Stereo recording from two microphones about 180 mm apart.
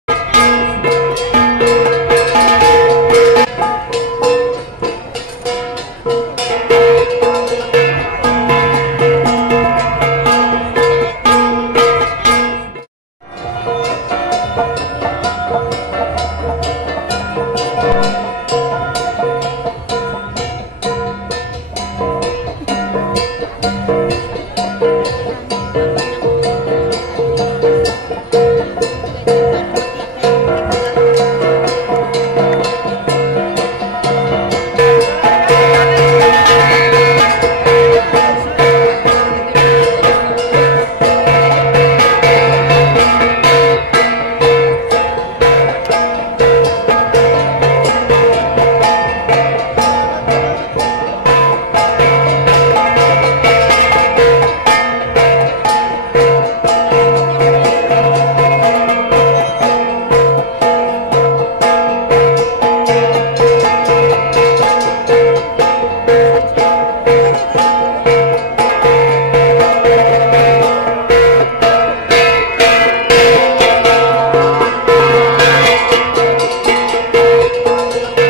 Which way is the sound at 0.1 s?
45° right (ahead or behind).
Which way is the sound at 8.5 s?
40° right (ahead or behind).